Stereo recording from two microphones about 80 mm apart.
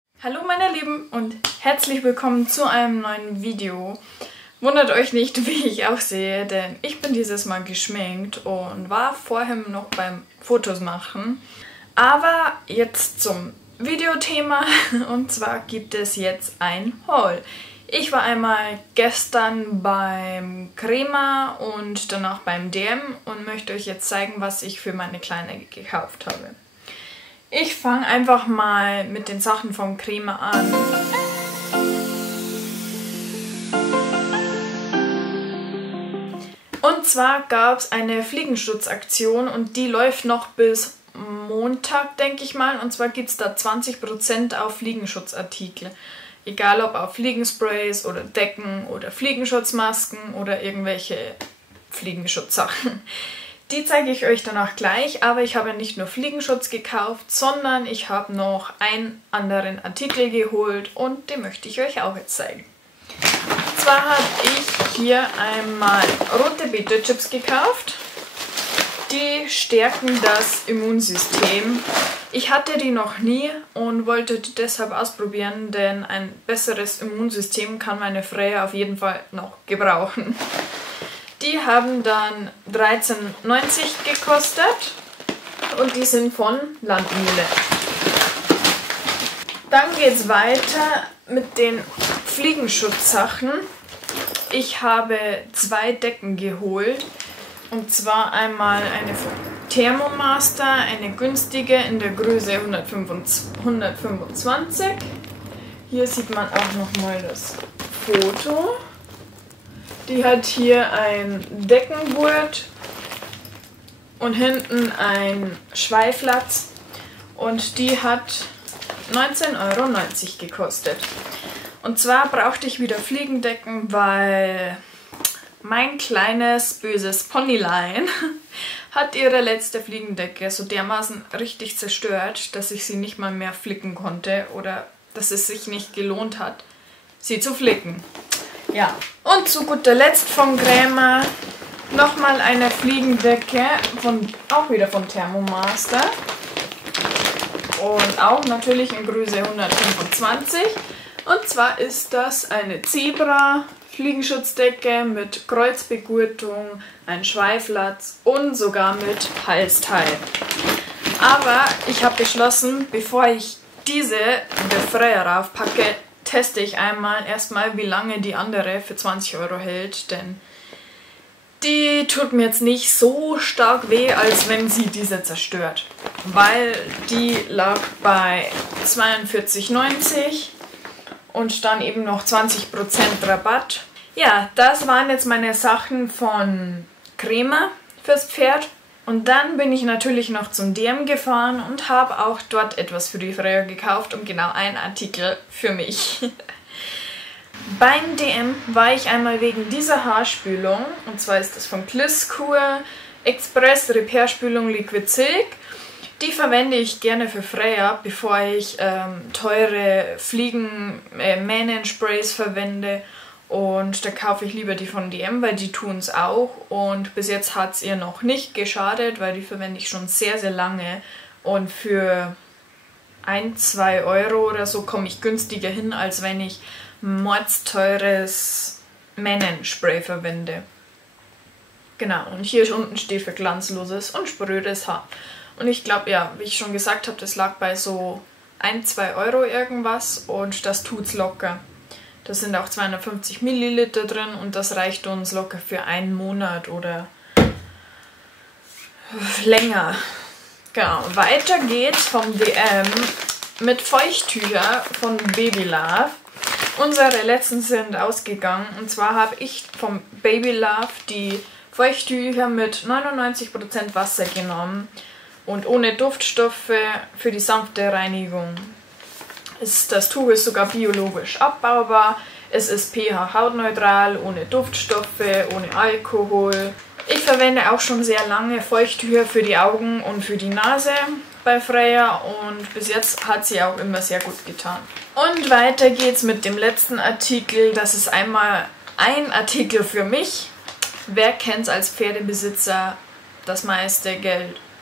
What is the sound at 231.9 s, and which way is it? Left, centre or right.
Speech, centre.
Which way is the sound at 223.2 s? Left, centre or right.
Centre.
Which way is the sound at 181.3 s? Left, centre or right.
Centre.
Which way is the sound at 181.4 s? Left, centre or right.
Centre.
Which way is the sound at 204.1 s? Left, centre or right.
Centre.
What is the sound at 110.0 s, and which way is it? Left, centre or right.
Speech, centre.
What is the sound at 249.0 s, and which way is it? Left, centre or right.
Speech, centre.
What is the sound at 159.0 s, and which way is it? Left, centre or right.
Speech, centre.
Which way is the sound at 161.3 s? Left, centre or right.
Centre.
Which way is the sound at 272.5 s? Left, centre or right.
Centre.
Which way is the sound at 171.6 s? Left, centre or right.
Centre.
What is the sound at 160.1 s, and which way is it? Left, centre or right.
Speech, centre.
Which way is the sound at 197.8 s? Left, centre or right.
Centre.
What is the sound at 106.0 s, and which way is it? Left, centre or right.
Speech, centre.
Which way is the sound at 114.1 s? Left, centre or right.
Centre.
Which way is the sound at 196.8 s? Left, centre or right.
Centre.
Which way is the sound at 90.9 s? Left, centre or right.
Left.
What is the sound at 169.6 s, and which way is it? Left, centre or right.
Speech, centre.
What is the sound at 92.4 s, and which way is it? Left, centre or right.
Speech, centre.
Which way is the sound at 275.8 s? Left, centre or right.
Centre.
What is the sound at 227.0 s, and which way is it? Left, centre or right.
Speech, centre.